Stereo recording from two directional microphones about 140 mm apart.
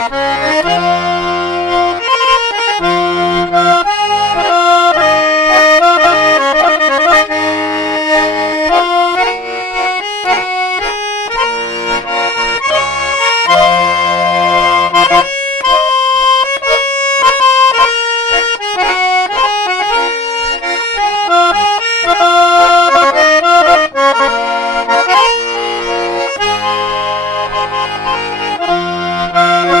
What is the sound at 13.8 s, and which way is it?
Music, 5° left (ahead or behind).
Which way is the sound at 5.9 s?
10° left (ahead or behind).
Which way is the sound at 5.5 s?
20° left (ahead or behind).